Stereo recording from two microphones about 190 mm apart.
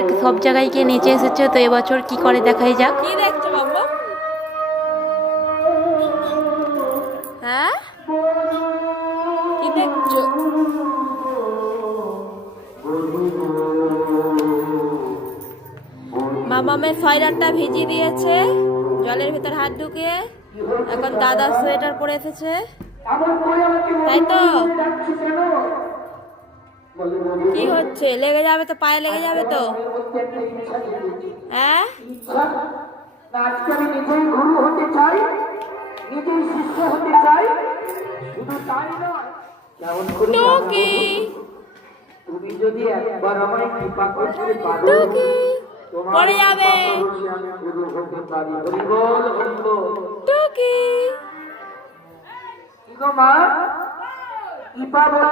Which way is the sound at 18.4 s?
25° left (ahead or behind).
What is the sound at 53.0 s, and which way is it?
Speech, 25° left (ahead or behind).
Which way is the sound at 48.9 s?
30° left (ahead or behind).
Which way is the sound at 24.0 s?
30° left (ahead or behind).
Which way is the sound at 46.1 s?
30° left (ahead or behind).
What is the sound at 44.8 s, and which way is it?
Speech, 20° left (ahead or behind).